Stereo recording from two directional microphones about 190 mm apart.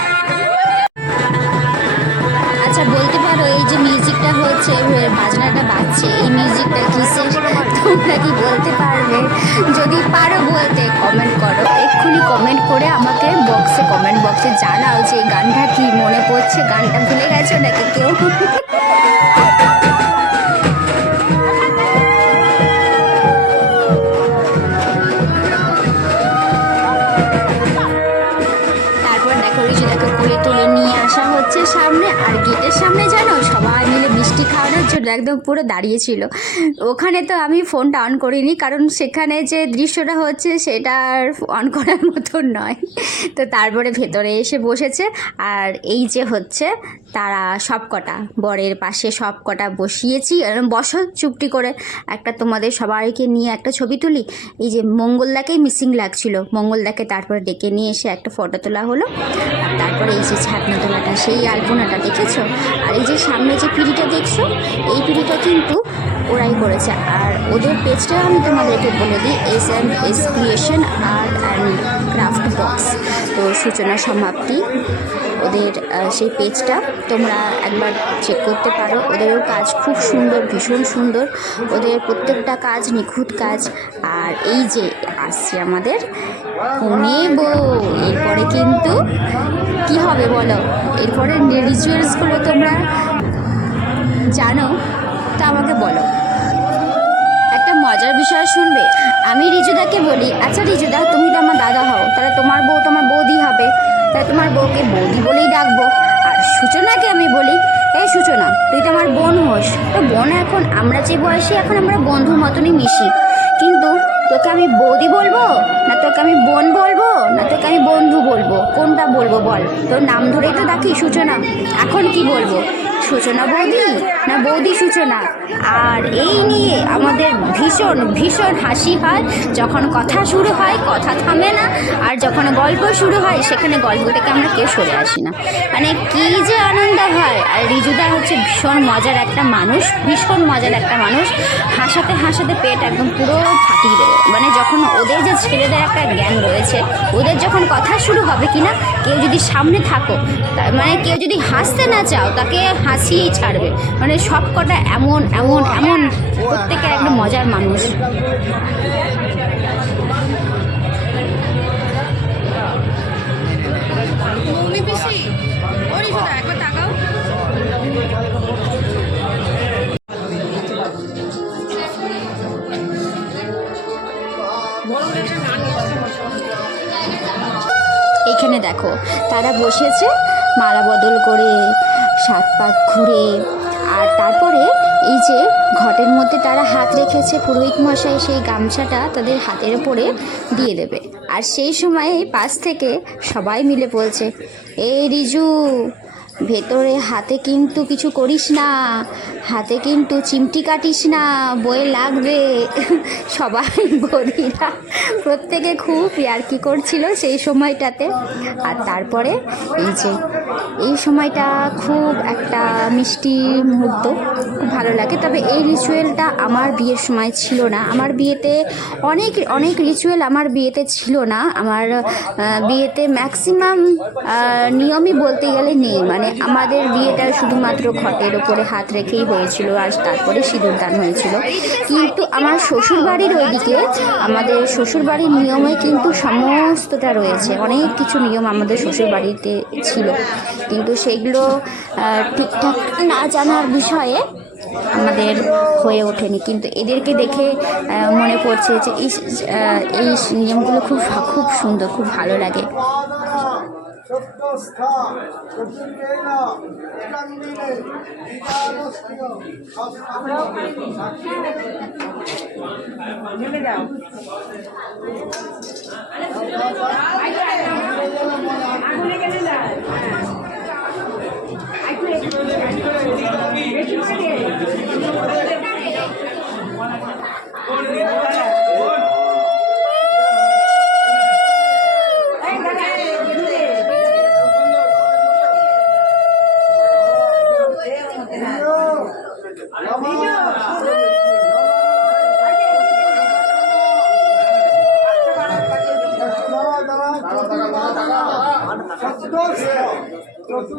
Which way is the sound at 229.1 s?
10° right (ahead or behind).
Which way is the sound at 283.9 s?
50° left (ahead or behind).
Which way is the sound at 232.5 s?
10° right (ahead or behind).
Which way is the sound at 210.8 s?
15° right (ahead or behind).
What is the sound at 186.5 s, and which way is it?
A woman's voice, 20° right (ahead or behind).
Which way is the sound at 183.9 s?
20° right (ahead or behind).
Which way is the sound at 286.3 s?
45° left (ahead or behind).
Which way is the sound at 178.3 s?
30° right (ahead or behind).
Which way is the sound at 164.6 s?
70° left (ahead or behind).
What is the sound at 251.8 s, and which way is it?
A woman's voice, 15° right (ahead or behind).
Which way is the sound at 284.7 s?
50° left (ahead or behind).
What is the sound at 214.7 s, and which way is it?
A woman's voice, 15° right (ahead or behind).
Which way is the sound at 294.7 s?
40° left (ahead or behind).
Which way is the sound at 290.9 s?
45° left (ahead or behind).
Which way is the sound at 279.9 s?
40° left (ahead or behind).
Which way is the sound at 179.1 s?
25° right (ahead or behind).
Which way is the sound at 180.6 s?
20° right (ahead or behind).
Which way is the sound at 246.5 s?
10° right (ahead or behind).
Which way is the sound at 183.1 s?
25° right (ahead or behind).